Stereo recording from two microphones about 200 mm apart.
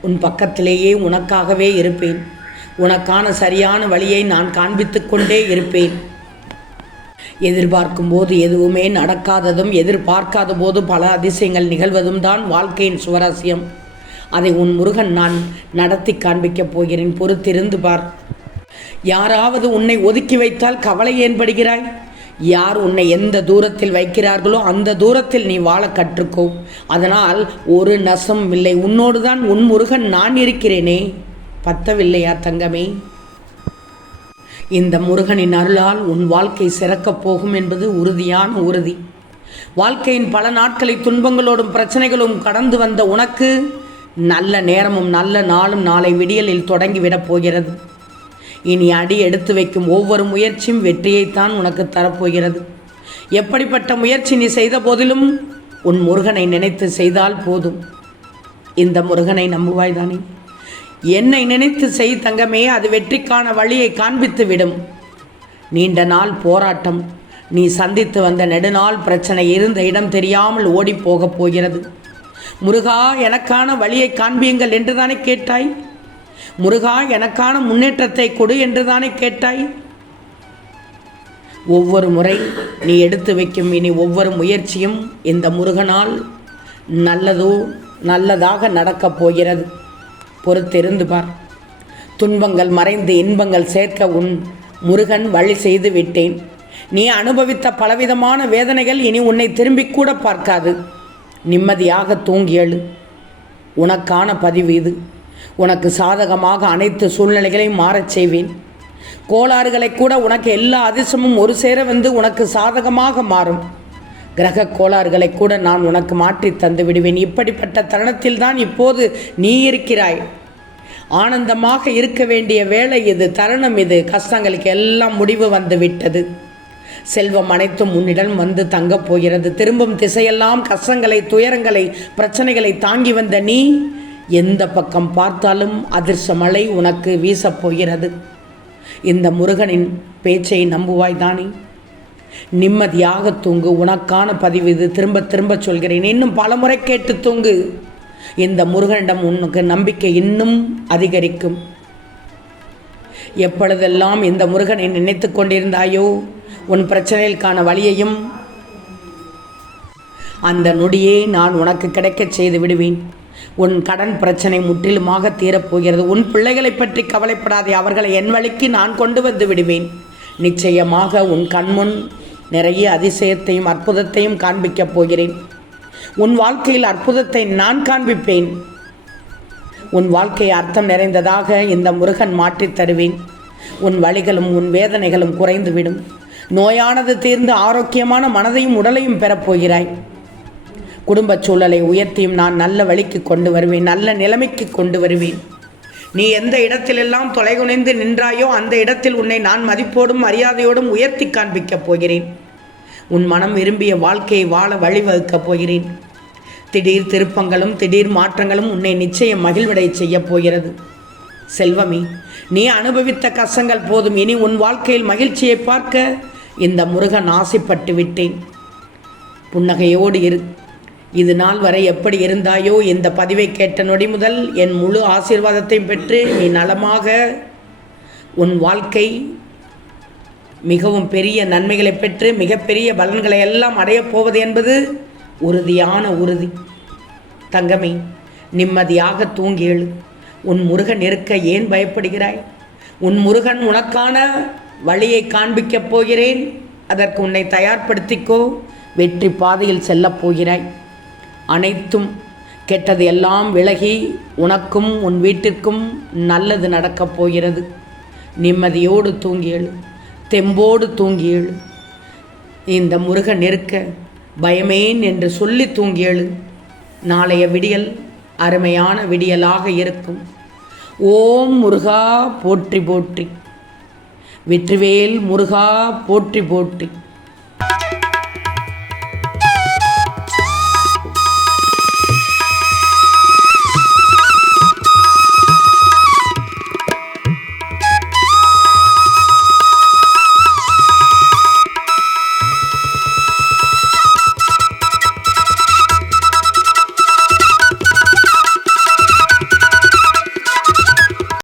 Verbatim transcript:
உன் பக்கத்திலேயே உனக்காகவே இருப்பேன். உனக்கான சரியான வழியை நான் காண்பித்து கொண்டே இருப்பேன். எதிர்பார்க்கும் போது எதுவுமே நடக்காததும் எதிர்பார்க்காத போது பல அதிசயங்கள் நிகழ்வதும் தான் வாழ்க்கையின் சுவாரஸ்யம். அதை உன் முருகன் நான் நடத்தி காண்பிக்கப் போகிறேன். பொறுத்திருந்து பார். யாராவது உன்னை ஒதுக்கி வைத்தால் கவலை ஏற்படுகிறாய்? யார் உன்னை எந்த தூரத்தில் வைக்கிறார்களோ அந்த தூரத்தில் நீ வாழ கற்றுக்கோ. அதனால் ஒரு நசம் இல்லை. உன்னோடு தான் உன் முருகன் நான் இருக்கிறேனே. பத்தவில்லையா தங்கமே? இந்த முருகனின் அருளால் உன் வாழ்க்கை சிறக்கப் போகும் என்பது உறுதியான உறுதி. வாழ்க்கையின் பல நாட்களை துன்பங்களோடும் பிரச்சனைகளும் கடந்து வந்த உனக்கு நல்ல நேரமும் நல்ல நாளும் நாளை விடியலில் தொடங்கிவிடப் போகிறது. இனி அடி எடுத்து வைக்கும் ஒவ்வொரு முயற்சியும் வெற்றியைத்தான் உனக்கு தரப்போகிறது. எப்படிப்பட்ட முயற்சி நீ செய்த போதிலும் உன் முருகனை நினைத்து செய்தால் போதும். இந்த முருகனை நம்புவாய்தானே? என்னை நினைத்து செய் தங்கமே. அது வெற்றிக்கான வழியை காண்பித்து விடும். நீண்ட நாள் போராட்டம், நீ சந்தித்து வந்த நெடுநாள் பிரச்சனை இருந்த இடம் தெரியாமல் ஓடி போகப் போகிறது. முருகா, எனக்கான வழியை காண்பியுங்கள் என்றுதானே கேட்டாய்? முருகா, எனக்கான முன்னேற்றத்தை கொடு என்றுதானே கேட்டாய்? ஒவ்வொரு முறை நீ எடுத்து வைக்கும் இனி ஒவ்வொரு முயற்சியும் இந்த முருகனால் நல்லதோ நல்லதாக நடக்கப் போகிறது. பொறுத்திருந்து பார். துன்பங்கள் மறைந்து இன்பங்கள் சேர்க்க உன் முருகன் வழி செய்து விட்டேன். நீ அனுபவித்த பலவிதமான வேதனைகள் இனி உன்னை திரும்பி கூட பார்க்காது. நிம்மதியாக தூங்கி எழு. உனக்கான பதிவு இது. உனக்கு சாதகமாக அனைத்து சூழ்நிலைகளையும் மாறச் செய்வேன். கோளாறுகளை கூட உனக்கு எல்லா அதிசயமும் ஒரு சேர வந்து உனக்கு சாதகமாக மாறும். கிரக கோளாறுகளை கூட நான் உனக்கு மாற்றி தந்து விடுவேன். இப்படிப்பட்ட தருணத்தில் தான் இப்போது நீ இருக்கிறாய். ஆனந்தமாக இருக்க வேண்டிய வேளை இது, தருணம் இது. கஷ்டங்களுக்கு எல்லாம் முடிவு வந்து விட்டது. செல்வம் அனைத்தும் உன்னிடம் வந்து தங்கப் போகிறது. திரும்பும் திசையெல்லாம் கஷ்டங்களை, துயரங்களை, பிரச்சனைகளை தாங்கி வந்த நீ எந்த பக்கம் பார்த்தாலும் அதிர்ஷ்ட மழை உனக்கு வீசப்போகிறது. இந்த முருகனின் பேச்சை நம்புவாய்தானே? நிம்மதியாக தூங்கு. உனக்கான பதிவு இது. திரும்ப திரும்ப சொல்கிறேன். இன்னும் பல முறை கேட்டு தூங்கு. இந்த முருகனிடம் உனக்கு நம்பிக்கை இன்னும் அதிகரிக்கும். எப்பொழுதெல்லாம் இந்த முருகனை நினைத்து கொண்டிருந்தாயோ உன் பிரச்சனைகளுக்கான வழியையும் அந்த நொடியே நான் உனக்கு கிடைக்கச் செய்து விடுவேன். உன் கடன் பிரச்சனை முற்றிலுமாக தீரப்போகிறது. உன் பிள்ளைகளை பற்றி கவலைப்படாதே, அவர்களை என் வழிக்கு நான் கொண்டு வந்து விடுவேன். நிச்சயமாக உன் கண்முன் நிறைய அதிசயத்தையும் அற்புதத்தையும் காண்பிக்கப் போகிறேன். உன் வாழ்க்கையில் அற்புதத்தை நான் காண்பிப்பேன். உன் வாழ்க்கையை அர்த்தம் நிறைந்ததாக இந்த முருகன் மாற்றித் தருவேன். உன் வலிகளும் உன் வேதனைகளும் குறைந்துவிடும். நோயானது தீர்ந்து ஆரோக்கியமான மனதையும் உடலையும் பெறப்போகிறாய். குடும்ப சூழலை உயர்த்தியும் நான் நல்ல வழிக்கு கொண்டு வருவேன், நல்ல நிலைமைக்கு கொண்டு வருவேன். நீ எந்த இடத்திலெல்லாம் தொலைகுனிந்து நின்றாயோ அந்த இடத்தில் உன்னை நான் மதிப்போடும் மரியாதையோடும் உயர்த்தி காண்பிக்கப் போகிறேன். உன் மனம் விரும்பிய வாழ்க்கையை வாழ வழிவகுக்கப் போகிறேன். திடீர் திருப்பங்களும் திடீர் மாற்றங்களும் உன்னை நிச்சயம் மகிழ்வடை செய்யப் போகிறது. செல்வமே, நீ அனுபவித்த கஷ்டங்கள் போதும். இனி உன் வாழ்க்கையில் மகிழ்ச்சியை பார்க்க இந்த முருகன் ஆசைப்பட்டு விட்டேன். புன்னகையோடு இரு. இது நாள் வரை எப்படி இருந்தாயோ இந்த பதிவை கேட்ட நொடி முதல் என் முழு ஆசீர்வாதத்தையும் பெற்று நீ நலமாக உன் வாழ்க்கை மிகவும் பெரிய நன்மைகளை பெற்று மிகப்பெரிய பலன்களை எல்லாம் அடையப் போவது என்பது உறுதியான உறுதி. தங்கமே, நிம்மதியாக தூங்கி எழு. உன் முருகன் இருக்க ஏன் பயப்படுகிறாய்? உன் முருகன் உனக்கான வழியை காண்பிக்கப் போகிறேன். அதற்கு உன்னை தயார்படுத்திக்கோ. வெற்றி பாதையில் செல்லப் போகிறாய். அனைத்தும் கெட்டது எல்லாம் விலகி உனக்கும் உன் வீட்டிற்கும் நல்லது நடக்கப் போகிறது. நிம்மதியோடு தூங்கி எழு. தெம்போடு தூங்கி எழு. இந்த முருகன் இருக்க பயமேன் என்று சொல்லி தூங்கி எழு. நாளைய விடியல் அருமையான விடியலாக இருக்கும். ஓம் முருகா போற்றி போற்றி. வெற்றிவேல் முருகா போற்றி போற்றி.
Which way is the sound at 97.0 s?
25° right (ahead or behind).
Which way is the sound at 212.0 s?
Centre (ahead or behind).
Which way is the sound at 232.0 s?
35° right (ahead or behind).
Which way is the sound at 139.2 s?
30° right (ahead or behind).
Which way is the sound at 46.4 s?
25° right (ahead or behind).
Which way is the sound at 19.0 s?
30° right (ahead or behind).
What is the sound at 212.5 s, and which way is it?
A man's voice, 30° right (ahead or behind).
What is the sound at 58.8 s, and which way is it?
A woman's voice, 30° right (ahead or behind).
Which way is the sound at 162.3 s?
25° right (ahead or behind).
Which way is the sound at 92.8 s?
25° right (ahead or behind).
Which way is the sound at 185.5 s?
25° right (ahead or behind).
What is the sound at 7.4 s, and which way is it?
Speech, 30° right (ahead or behind).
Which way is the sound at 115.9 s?
25° right (ahead or behind).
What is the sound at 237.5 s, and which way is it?
A man's voice, 35° right (ahead or behind).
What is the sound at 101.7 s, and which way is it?
A man's voice, 25° right (ahead or behind).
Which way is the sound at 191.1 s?
25° right (ahead or behind).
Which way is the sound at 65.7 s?
30° right (ahead or behind).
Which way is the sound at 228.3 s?
35° right (ahead or behind).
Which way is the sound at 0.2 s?
30° right (ahead or behind).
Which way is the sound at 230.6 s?
30° right (ahead or behind).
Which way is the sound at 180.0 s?
25° right (ahead or behind).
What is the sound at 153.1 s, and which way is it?
A man's voice, 30° right (ahead or behind).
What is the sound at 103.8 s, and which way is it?
A man's voice, 25° right (ahead or behind).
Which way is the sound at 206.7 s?
35° right (ahead or behind).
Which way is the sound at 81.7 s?
25° right (ahead or behind).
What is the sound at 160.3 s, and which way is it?
A man's voice, 35° right (ahead or behind).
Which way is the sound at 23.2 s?
25° right (ahead or behind).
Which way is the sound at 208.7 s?
35° right (ahead or behind).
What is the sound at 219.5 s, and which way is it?
A man's voice, 30° right (ahead or behind).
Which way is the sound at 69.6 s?
30° right (ahead or behind).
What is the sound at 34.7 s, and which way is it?
Speech, 30° right (ahead or behind).